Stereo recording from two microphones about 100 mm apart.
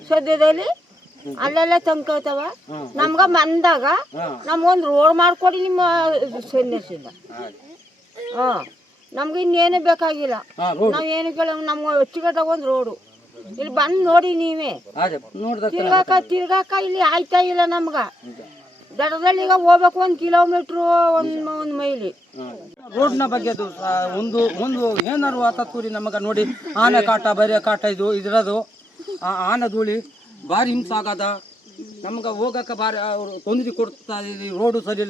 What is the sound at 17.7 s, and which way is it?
A man's voice, 45° right (ahead or behind).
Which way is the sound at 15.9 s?
45° right (ahead or behind).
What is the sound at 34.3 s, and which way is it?
Speech, 50° left (ahead or behind).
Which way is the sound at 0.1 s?
45° right (ahead or behind).